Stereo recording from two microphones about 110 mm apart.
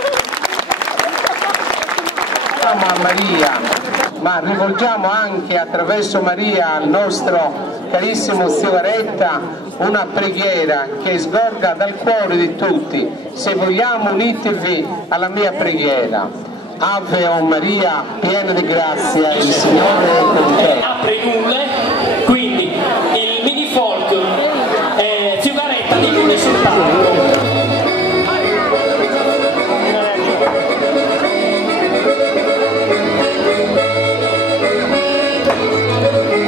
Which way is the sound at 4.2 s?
40° left (ahead or behind).